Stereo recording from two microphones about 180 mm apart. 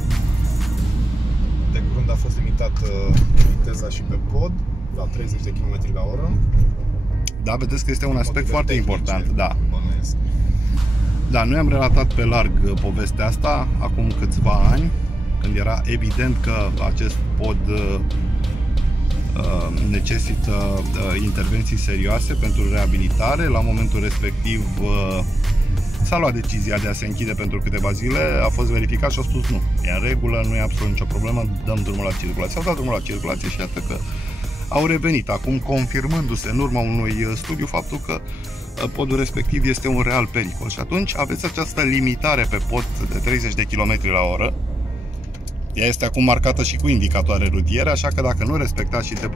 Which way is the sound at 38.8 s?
Centre (ahead or behind).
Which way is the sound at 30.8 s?
Centre (ahead or behind).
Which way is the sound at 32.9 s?
Centre (ahead or behind).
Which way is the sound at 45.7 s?
40° right (ahead or behind).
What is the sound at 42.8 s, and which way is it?
Speech, centre (ahead or behind).